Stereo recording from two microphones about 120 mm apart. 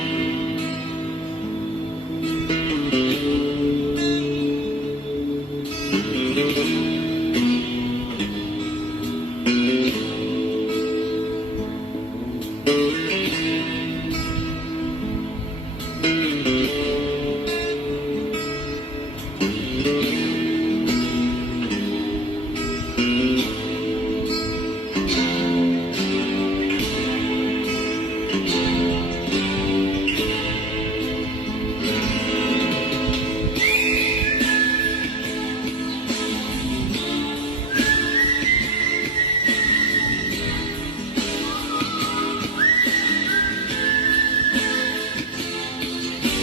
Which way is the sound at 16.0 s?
45° left (ahead or behind).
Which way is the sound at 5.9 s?
45° left (ahead or behind).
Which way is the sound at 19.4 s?
45° left (ahead or behind).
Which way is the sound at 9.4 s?
45° left (ahead or behind).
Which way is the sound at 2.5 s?
45° left (ahead or behind).